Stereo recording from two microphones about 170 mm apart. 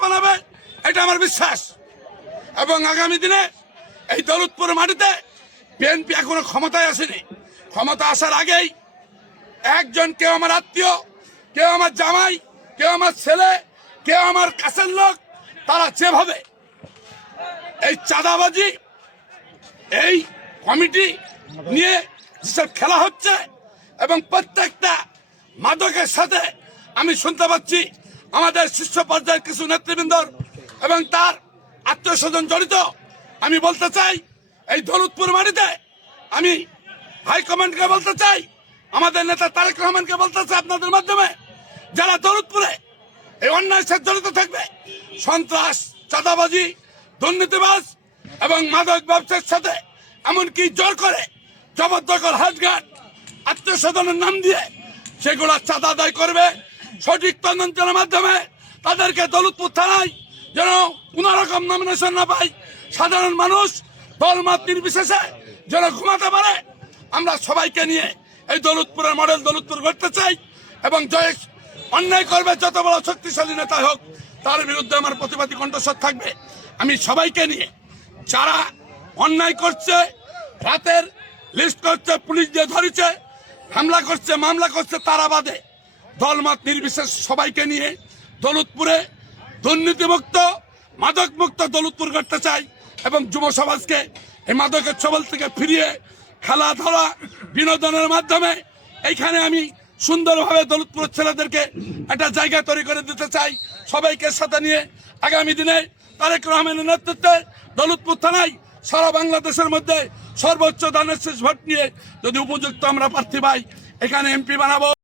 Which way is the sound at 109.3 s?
10° right (ahead or behind).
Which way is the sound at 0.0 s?
5° right (ahead or behind).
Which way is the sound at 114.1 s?
10° right (ahead or behind).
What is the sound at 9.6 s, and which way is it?
A man's voice, 10° right (ahead or behind).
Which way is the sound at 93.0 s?
10° right (ahead or behind).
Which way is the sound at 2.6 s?
10° right (ahead or behind).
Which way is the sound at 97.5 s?
5° right (ahead or behind).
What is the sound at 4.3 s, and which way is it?
Speech, 5° right (ahead or behind).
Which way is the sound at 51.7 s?
10° right (ahead or behind).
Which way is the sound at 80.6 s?
15° right (ahead or behind).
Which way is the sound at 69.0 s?
5° right (ahead or behind).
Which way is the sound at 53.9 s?
10° right (ahead or behind).